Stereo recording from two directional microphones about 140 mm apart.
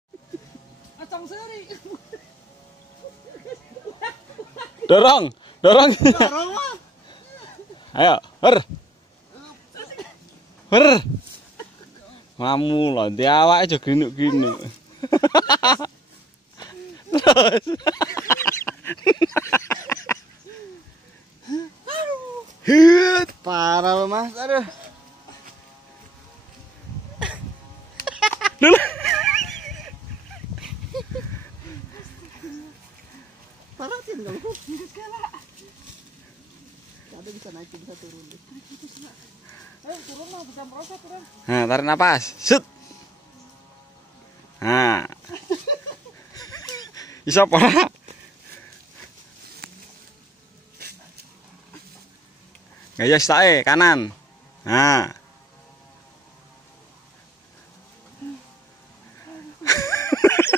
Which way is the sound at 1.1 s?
25° left (ahead or behind).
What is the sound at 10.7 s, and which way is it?
Speech, 35° left (ahead or behind).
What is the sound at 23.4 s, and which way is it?
Speech, 25° right (ahead or behind).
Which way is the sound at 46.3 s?
25° left (ahead or behind).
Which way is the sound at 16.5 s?
30° left (ahead or behind).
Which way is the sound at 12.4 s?
35° left (ahead or behind).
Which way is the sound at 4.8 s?
35° left (ahead or behind).